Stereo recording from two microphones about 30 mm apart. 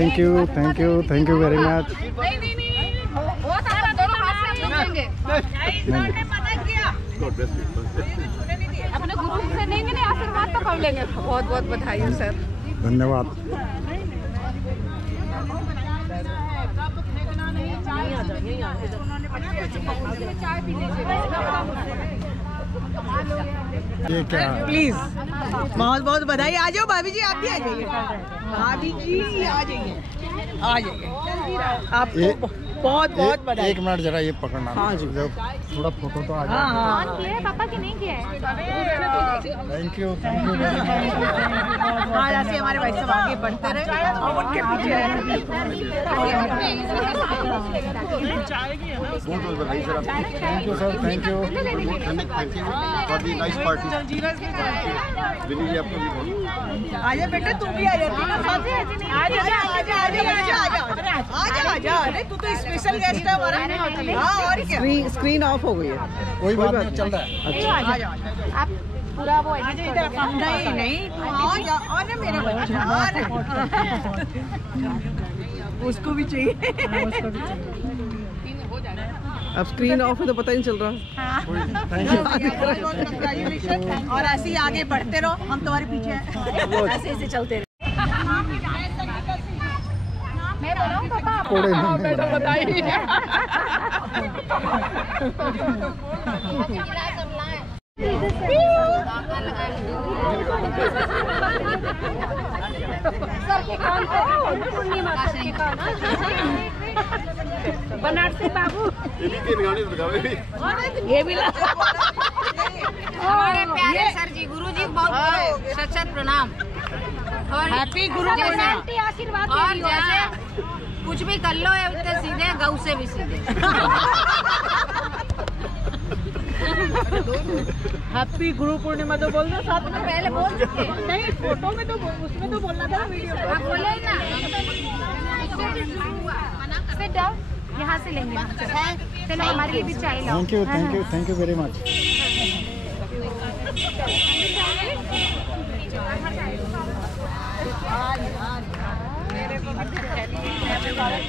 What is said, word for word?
Thank you thank you thank you very much. नहीं नहीं नहीं वो सारा दोनों हाथ से हम लोग लेंगे। अपने गुरु से लेंगे ना आशीर्वाद तो कब लेंगे। बहुत बहुत बधाई सर। धन्यवाद। ये क्या प्लीज बहुत बहुत बधाई। आ जाओ भाभी जी आप भी आ जाइए। भाभी जी आ जाइए आ जाइए आपको बहुत बहुत बधाई। एक मिनट जरा ये पकड़ना। हाँ जी थोड़ा फोटो तो आ जाए। हाँ हाँ किया है पापा की नहीं किया है। Thank you thank you very much. आज ऐसे हमारे भाई सब आगे बढ़ते रहे और उनके पीछे thank you sir thank you for the nice party. आजा बेटा तू भी आ जाती ना साथ में। आजा आजा आजा आजा आजा आजा। अरे तू तो स्पेशल गेस्ट है हमारा। हाँ और क्या स्क्रीन ऑफ हो गई है। कोई बात नहीं चल रहा है। आप पूरा वो नहीं नहीं और मेरे बच्चे उसको भी चाहिए। उसको भी चाहिए। अब स्क्रीन ऑफ है तो पता ही नहीं चल रहा। थैंक यू और ऐसे ही आगे बढ़ते रहो हम तुम्हारे पीछे हैं। ऐसे ऐसे चलते रहो। मैं बोलूं पापा बेटा बताइए। सर के कान पे पूर्णिमा सर के कान बनारसी बाबू ये भी हमारे प्यारे सर जी गुरु जी बहुत सच सच प्रणाम। और हैप्पी गुरु आशीर्वाद। और जैसे कुछ भी कर लो इतने सीधे गौ से भी सीधे। हैप्पी गुरु पूर्णिमा तो बोल दो साथ में। पहले बोल चुके नहीं फोटो में तो उसमें तो बोलना था वीडियो में। आप बोले ना सिट डाउन यहाँ से लेंगे। चलो हमारे लिए भी चाहिए। Thank you thank you thank you very much. मेरे को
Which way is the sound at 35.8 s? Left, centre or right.
Right.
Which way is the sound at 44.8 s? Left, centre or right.
Right.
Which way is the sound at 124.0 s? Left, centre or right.
Centre.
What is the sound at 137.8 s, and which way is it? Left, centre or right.
A woman's voice, right.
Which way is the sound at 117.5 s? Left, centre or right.
Right.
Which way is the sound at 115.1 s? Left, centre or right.
Right.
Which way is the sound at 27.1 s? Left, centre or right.
Left.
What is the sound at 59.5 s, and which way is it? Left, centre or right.
Speech, right.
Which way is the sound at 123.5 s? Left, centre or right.
Centre.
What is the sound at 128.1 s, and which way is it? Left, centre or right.
Speech, right.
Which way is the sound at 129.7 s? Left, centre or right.
Right.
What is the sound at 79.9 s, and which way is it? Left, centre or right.
Speech, right.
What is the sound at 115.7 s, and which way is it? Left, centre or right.
Speech, right.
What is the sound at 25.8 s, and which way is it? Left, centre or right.
Speech, centre.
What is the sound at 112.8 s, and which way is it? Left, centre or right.
Hubbub, centre.